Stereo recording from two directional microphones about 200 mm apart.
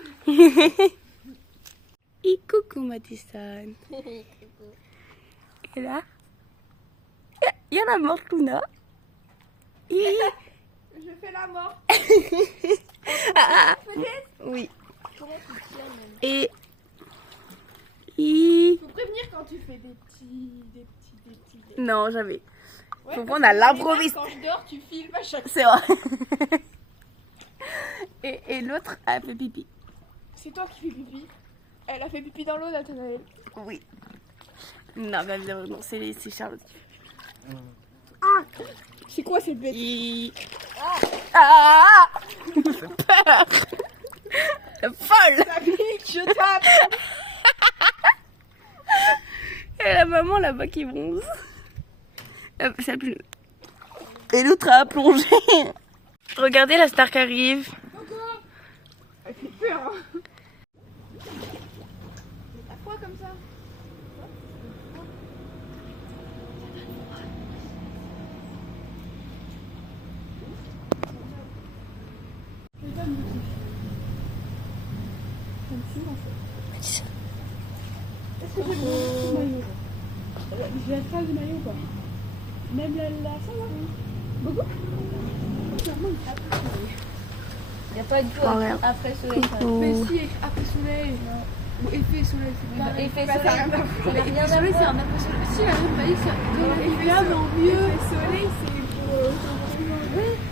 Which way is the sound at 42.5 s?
15° right (ahead or behind).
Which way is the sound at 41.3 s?
20° right (ahead or behind).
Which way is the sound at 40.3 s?
35° left (ahead or behind).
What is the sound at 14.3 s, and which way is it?
Speech, 40° right (ahead or behind).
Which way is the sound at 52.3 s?
15° right (ahead or behind).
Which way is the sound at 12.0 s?
50° right (ahead or behind).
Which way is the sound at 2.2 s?
Centre (ahead or behind).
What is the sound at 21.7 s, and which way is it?
Speech, 10° right (ahead or behind).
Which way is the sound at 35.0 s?
20° right (ahead or behind).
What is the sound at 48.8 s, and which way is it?
Gasp, 25° right (ahead or behind).